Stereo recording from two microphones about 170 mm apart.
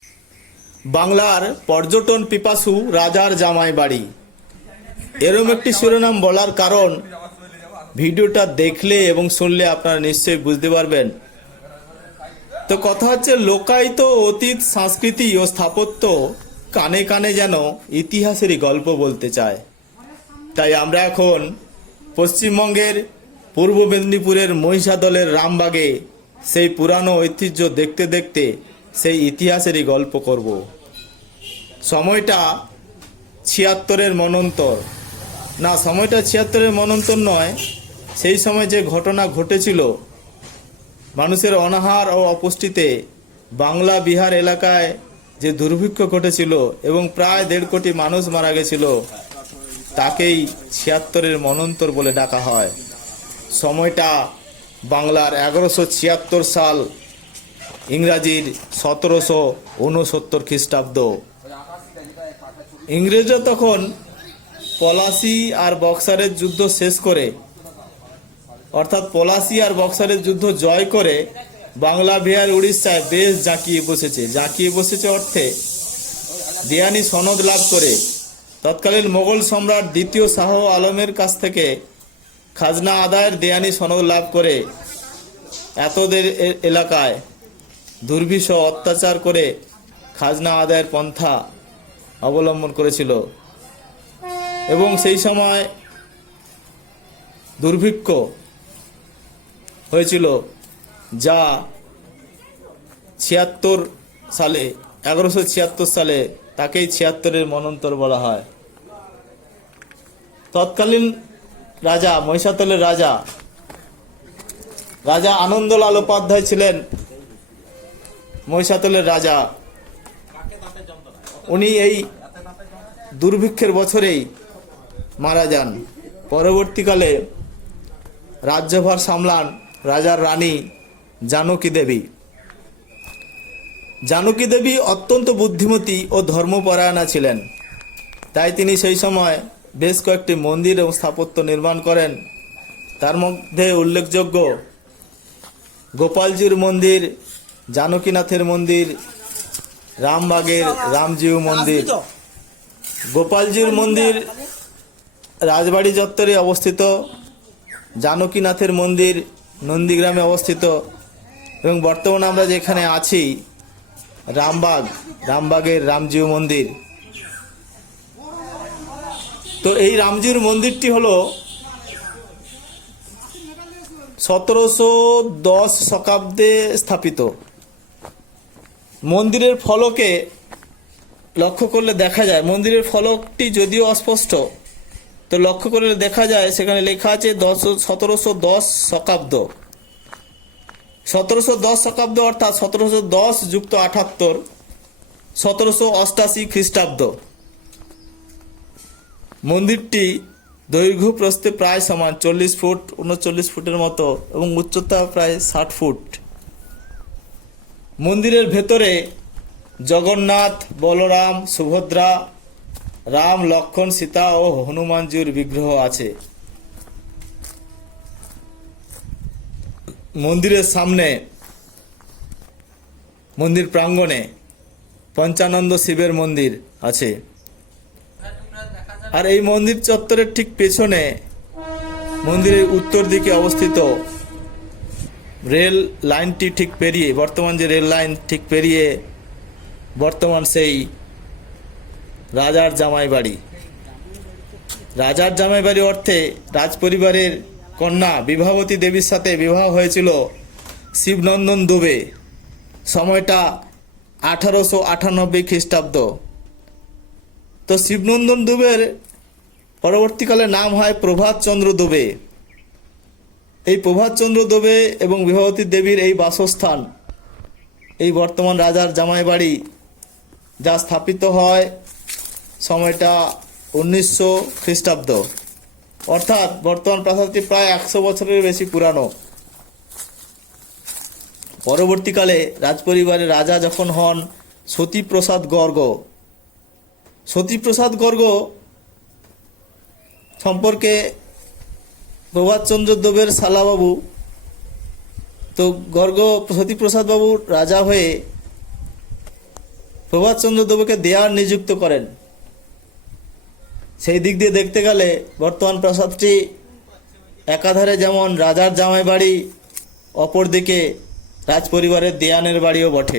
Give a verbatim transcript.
বাংলার পর্যটন পিপাসু রাজার জামাই বাড়ি, এরকম একটি শিরোনাম বলার কারণ ভিডিওটা দেখলে এবং শুনলে আপনারা নিশ্চয়ই বুঝতে পারবেন। তো কথা হচ্ছে, লোকায়িত অতীত সংস্কৃতি ও স্থাপত্য কানে কানে যেন ইতিহাসেরই গল্প বলতে চায়। তাই আমরা এখন পশ্চিমবঙ্গের পূর্ব মেদিনীপুরের মহিষাদলের রামবাগে সেই পুরানো ঐতিহ্য দেখতে দেখতে সেই ইতিহাসেরই গল্প করব। সময়টা ছিয়াত্তরের মনন্তর, না সময়টা ছিয়াত্তরের মনন্তর নয়, সেই সময় যে ঘটনা ঘটেছিল, মানুষের অনাহার ও অপুষ্টিতে বাংলা বিহার এলাকায় যে দুর্ভিক্ষ ঘটেছিল এবং প্রায় দেড় কোটি মানুষ মারা গেছিল, তাকেই ছিয়াত্তরের মনন্তর বলে ডাকা হয়। সময়টা বাংলার এগারোশো ছিয়াত্তর সাল, ইংরাজির সতেরোশো উনসত্তর খ্রিস্টাব্দ। ইংরেজরা তখন পলাশী আর বক্সারের যুদ্ধ শেষ করে, অর্থাৎ পলাশী আর বক্সারের যুদ্ধ জয় করে বাংলা বিহার উড়িষ্যায় বেশ জাঁকিয়ে বসেছে। জাঁকিয়ে বসেছে অর্থে দেওয়ানি সনদ লাভ করে তৎকালীন মোগল সম্রাট দ্বিতীয় শাহ আলমের কাছ থেকে খাজনা আদায়ের দেওয়ানি সনদ লাভ করে এতদের এলাকায় দুর্বিষহ অত্যাচার করে খাজনা আদায়ের পন্থা অবলম্বন করেছিল। এবং সেই সময় দুর্ভিক্ষ হয়েছিল, যা ছিয়াত্তর সালে এগারোশো ছিয়াত্তর সালে তাকেই ছিয়াত্তরের মনন্তর বলা হয়। তৎকালীন রাজা, মহিষাদলের রাজা রাজা আনন্দলাল উপাধ্যায় ছিলেন মহিষাদলের রাজা। উনি এই দুর্ভিক্ষের বছরেই মারা যান। পরবর্তীকালে রাজ্যভার সামলান রাজার রানী জানকী দেবী। জানকী দেবী অত্যন্ত বুদ্ধিমতী ও ধর্মপরায়ণা ছিলেন। তাই তিনি সেই সময় বেশ কয়েকটি মন্দির এবং স্থাপত্য নির্মাণ করেন। তার মধ্যে উল্লেখযোগ্য গোপালজির মন্দির, জানকীনাথের মন্দির, রামবাগের রামজিউ মন্দির। গোপালজির মন্দির রাজবাড়ি চত্বরে অবস্থিত, জানকীনাথের মন্দির নন্দীগ্রামে অবস্থিত, এবং বর্তমানে আমরা যেখানে আছি রামবাগ, রামবাগের রামজিউ মন্দির তো এই রামজির মন্দিরটি হলো সতেরোশো দশ শতাব্দে স্থাপিত। মন্দিরের ফলকে লক্ষ্য করলে দেখা যায়, মন্দিরের ফলকটি যদিও অস্পষ্ট, তো লক্ষ্য করলে দেখা যায় সেখানে লেখা আছে দশ সতেরোশো দশ শতাব্দ। সতেরোশো দশ শতাব্দ অর্থাৎ সতেরোশো দশ যুক্ত আটাত্তর, সতেরোশো অষ্টাশি খ্রিস্টাব্দ। মন্দিরটি দৈর্ঘ্য প্রস্থে প্রায় সমান, চল্লিশ ফুট উনচল্লিশ ফুটের মতো, এবং উচ্চতা প্রায় ষাট ফুট। মন্দিরের ভেতরে জগন্নাথ, বলরাম, সুভদ্রা, রাম, লক্ষ্মণ, সীতা ও হনুমানজির বিগ্রহ আছে। মন্দিরের সামনে, মন্দির প্রাঙ্গণে পঞ্চানন্দ শিবের মন্দির আছে। আর এই মন্দির চত্বরের ঠিক পেছনে মন্দিরের উত্তর দিকে অবস্থিত রেল লাইনটি ঠিক পেরিয়ে, বর্তমান যে রেল লাইন ঠিক পেরিয়ে বর্তমান সেই রাজার জামাই বাড়ি। রাজার জামাই বাড়ি অর্থে রাজ পরিবারের কন্যা বিভাবতী দেবীর সাথে বিবাহ হয়েছিল শিবনন্দন দুবে। সময়টা আঠারোশো আটানব্বই খ্রিস্টাব্দ। তো শিবনন্দন দুবের পরবর্তীকালে নাম হয় প্রভাত চন্দ্র দুবে। এই প্রভাত চন্দ্র দুবে এবং বিভাবতী দেবীর এই বাসস্থান এই বর্তমান রাজার জামাই বাড়ি, যা স্থাপিত হয় সময়টা উনিশশো খ্রিস্টাব্দ, অর্থাৎ বর্তমান প্রাসাদটি প্রায় একশো বছরের বেশি পুরানো। পরবর্তীকালে রাজপরিবারের রাজা যখন হন সতীপ্রসাদ গর্গ, সতীপ্রসাদ গর্গ সম্পর্কে প্রভাতচন্দ্র দেবের শালাবাবু, তো গর্গ সতীপ্রসাদ বাবু রাজা হয়ে প্রভাতচন্দ্র দেবকে দেওয়ার নিযুক্ত করেন। সেই দিক দিয়ে দেখতে গেলে বর্তমান প্রাসাদটি একাধারে যেমন রাজার জামাই বাড়ি, অপরদিকে রাজপরিবারের দেয়ানের বাড়িও বটে।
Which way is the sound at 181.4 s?
60° left (ahead or behind).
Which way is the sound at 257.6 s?
60° left (ahead or behind).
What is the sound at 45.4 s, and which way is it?
A man's voice, 60° left (ahead or behind).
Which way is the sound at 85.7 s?
60° left (ahead or behind).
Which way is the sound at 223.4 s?
70° left (ahead or behind).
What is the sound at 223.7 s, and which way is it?
A man's voice, 65° left (ahead or behind).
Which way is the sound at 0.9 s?
55° left (ahead or behind).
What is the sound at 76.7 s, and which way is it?
A man's voice, 65° left (ahead or behind).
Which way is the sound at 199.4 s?
65° left (ahead or behind).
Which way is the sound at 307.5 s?
60° left (ahead or behind).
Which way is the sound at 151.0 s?
50° left (ahead or behind).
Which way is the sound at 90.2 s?
60° left (ahead or behind).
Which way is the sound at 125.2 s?
55° left (ahead or behind).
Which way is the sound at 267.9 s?
60° left (ahead or behind).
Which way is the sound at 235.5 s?
60° left (ahead or behind).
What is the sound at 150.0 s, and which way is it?
Speech, 55° left (ahead or behind).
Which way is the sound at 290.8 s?
60° left (ahead or behind).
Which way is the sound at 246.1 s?
60° left (ahead or behind).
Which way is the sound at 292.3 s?
60° left (ahead or behind).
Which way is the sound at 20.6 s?
60° left (ahead or behind).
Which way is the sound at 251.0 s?
70° left (ahead or behind).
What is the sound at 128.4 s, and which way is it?
A man's voice, 55° left (ahead or behind).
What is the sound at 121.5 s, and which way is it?
A man's voice, 55° left (ahead or behind).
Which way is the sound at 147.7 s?
55° left (ahead or behind).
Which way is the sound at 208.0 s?
65° left (ahead or behind).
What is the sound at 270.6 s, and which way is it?
Speech, 60° left (ahead or behind).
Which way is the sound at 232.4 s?
60° left (ahead or behind).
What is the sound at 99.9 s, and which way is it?
A man's voice, 60° left (ahead or behind).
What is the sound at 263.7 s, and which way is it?
A man's voice, 65° left (ahead or behind).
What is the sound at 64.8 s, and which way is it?
A man's voice, 60° left (ahead or behind).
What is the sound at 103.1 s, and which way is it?
A man's voice, 55° left (ahead or behind).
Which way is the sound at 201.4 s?
65° left (ahead or behind).